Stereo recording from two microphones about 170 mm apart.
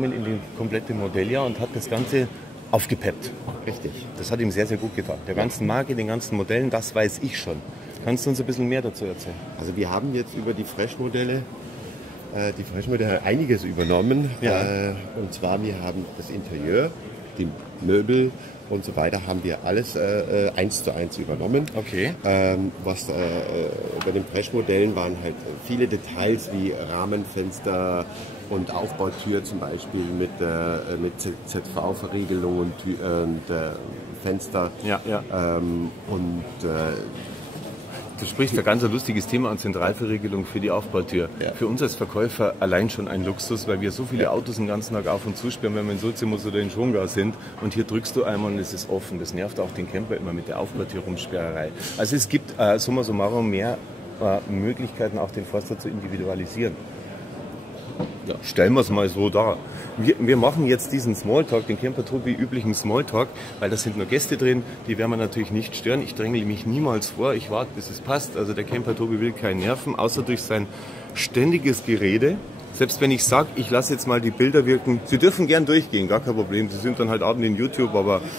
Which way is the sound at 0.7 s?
Centre (ahead or behind).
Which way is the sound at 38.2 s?
10° left (ahead or behind).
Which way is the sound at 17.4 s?
45° right (ahead or behind).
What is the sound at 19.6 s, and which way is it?
A man's voice, 55° right (ahead or behind).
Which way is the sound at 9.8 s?
45° right (ahead or behind).